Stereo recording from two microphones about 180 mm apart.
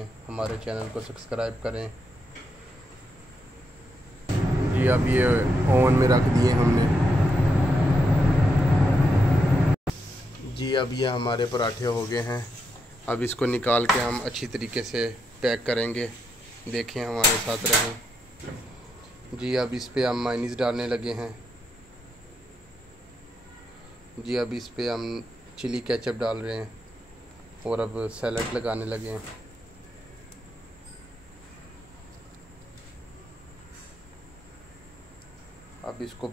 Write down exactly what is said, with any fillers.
हमारे चैनल को सब्सक्राइब करें। जी अब ये ओवन में रख दिए हमने। जी अब ये हमारे पराठे हो गए हैं। अब इसको निकाल के हम अच्छी तरीके से पैक करेंगे। देखें, हमारे साथ रहें। जी अब इस पे हम मायोनीज़ डालने लगे हैं। जी अब इस पे हम चिली केचप डाल रहे हैं और अब सैलड लगाने लगे हैं। अब इसको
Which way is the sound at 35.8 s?
Centre (ahead or behind).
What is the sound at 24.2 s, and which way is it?
Speech, centre (ahead or behind).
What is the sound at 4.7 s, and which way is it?
Speech, 10° right (ahead or behind).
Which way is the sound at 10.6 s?
25° left (ahead or behind).